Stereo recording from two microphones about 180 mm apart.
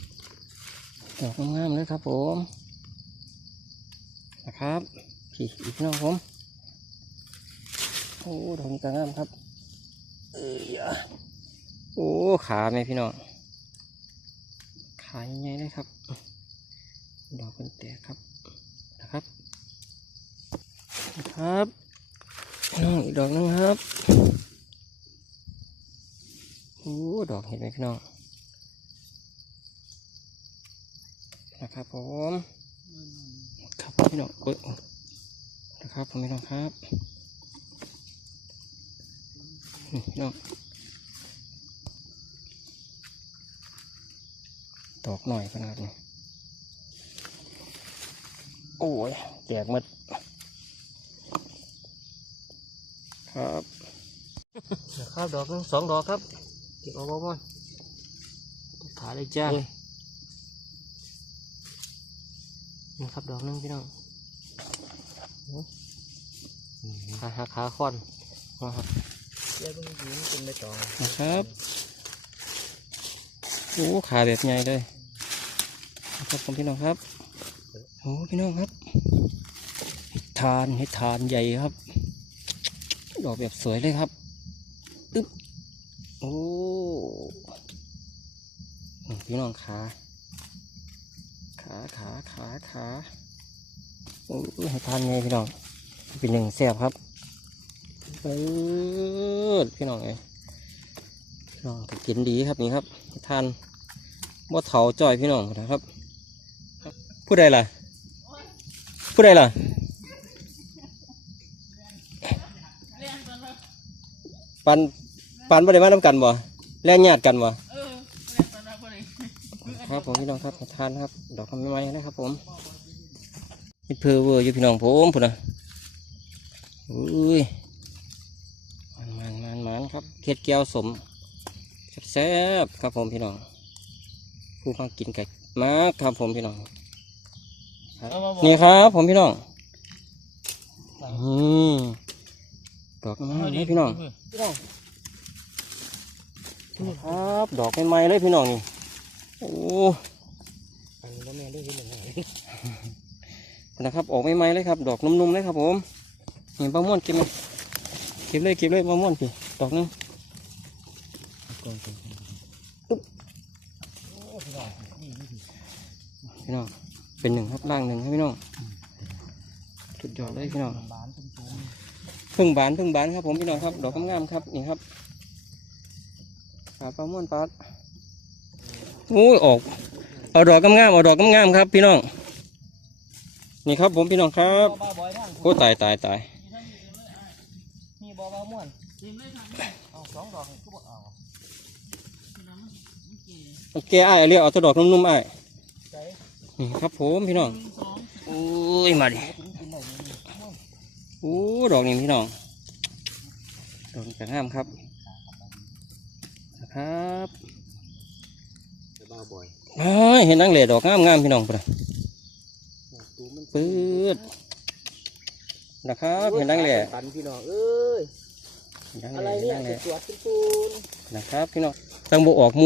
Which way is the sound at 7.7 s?
Centre (ahead or behind).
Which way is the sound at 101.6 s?
20° left (ahead or behind).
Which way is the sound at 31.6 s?
15° left (ahead or behind).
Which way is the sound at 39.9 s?
30° left (ahead or behind).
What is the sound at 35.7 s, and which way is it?
Speech, 35° left (ahead or behind).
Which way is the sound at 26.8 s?
20° left (ahead or behind).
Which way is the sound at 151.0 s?
45° right (ahead or behind).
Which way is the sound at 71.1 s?
45° left (ahead or behind).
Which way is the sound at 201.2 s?
50° left (ahead or behind).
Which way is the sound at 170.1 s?
5° left (ahead or behind).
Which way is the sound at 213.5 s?
30° left (ahead or behind).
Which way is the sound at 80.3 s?
40° left (ahead or behind).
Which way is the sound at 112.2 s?
40° left (ahead or behind).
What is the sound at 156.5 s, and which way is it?
Speech, 20° left (ahead or behind).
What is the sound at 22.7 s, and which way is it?
Speech, 40° left (ahead or behind).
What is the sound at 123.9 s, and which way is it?
Speech, 50° left (ahead or behind).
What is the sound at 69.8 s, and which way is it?
Speech, 10° left (ahead or behind).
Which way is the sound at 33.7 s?
35° left (ahead or behind).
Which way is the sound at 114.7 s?
30° left (ahead or behind).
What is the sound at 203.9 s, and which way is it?
Speech, 10° left (ahead or behind).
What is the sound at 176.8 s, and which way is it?
Speech, 30° left (ahead or behind).